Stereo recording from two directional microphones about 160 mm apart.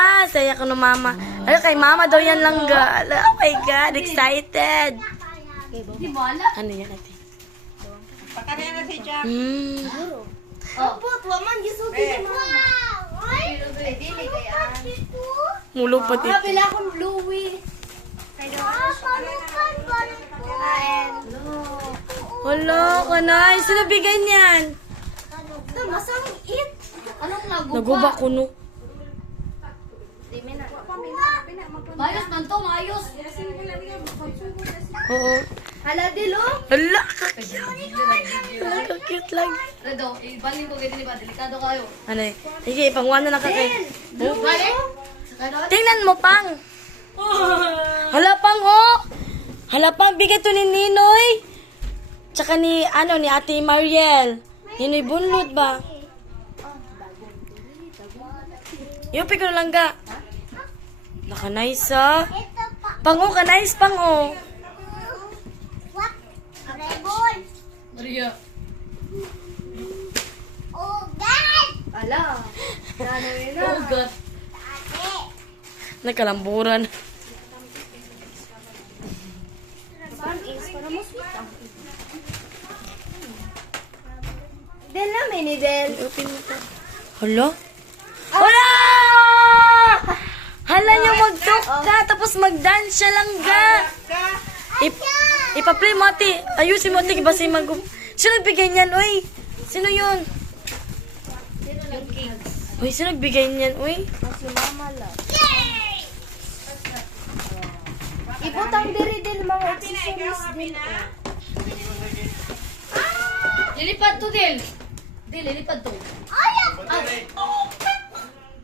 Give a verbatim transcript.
Ah, saya ko ng mama. Ano kay mama daw yan langga. Oh my God, excited. Ano yan natin? Pagkakaya na si Jack. Hmm. Oh, but waman gisulti ni mama. Ay, dili kaya. Mulupot ito. Ah, pila akong bluey. Hala, kanay. Sino bigay niyan? Masang it. Anong naguba? Naguba ko no. Mayos man to, mayos. Oo. Hala, dilo. Hala, ka-cute lang. Redo, ibalin ko ganyan ba? Delikado kayo. Ano eh? Sige, ipangwan na nakakay. Tingnan mo, Pang. Hala, Pang, oh. Hala, Pang, bigay to ni Ninoy. Tsaka ni, ano, ni Ate Mariel. Ninoy bunlot ba? Yupi ko lang ga. Naka-nice, ah. Pango, ka-nice, Pango. What? Rebol. Maria. Oh, God! Ala. Oh, God. Nagkalamburan. Del na, mini Del. Hala? Hala! Hala niyo mag-talk ka, tapos mag-dance siya lang ga. Ip Ipa-play mo, ate. Ayusin mo, ate. Basta yung mag- Sino nagbigay niyan, uy? Sino yun? Sino nagbigay? Uy, sino nagbigay niyan, uy? Si mama lang. Ibutang diri din mga accessories din. Lilipad to, Del. Del, lilipad to. Ay, ay.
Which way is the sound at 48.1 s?
20° left (ahead or behind).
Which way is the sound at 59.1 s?
Centre (ahead or behind).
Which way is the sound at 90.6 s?
10° right (ahead or behind).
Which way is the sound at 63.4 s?
15° left (ahead or behind).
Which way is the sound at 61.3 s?
10° left (ahead or behind).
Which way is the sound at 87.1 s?
15° right (ahead or behind).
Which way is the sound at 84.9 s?
10° right (ahead or behind).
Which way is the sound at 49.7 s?
40° left (ahead or behind).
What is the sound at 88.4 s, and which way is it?
Baby cry, 5° right (ahead or behind).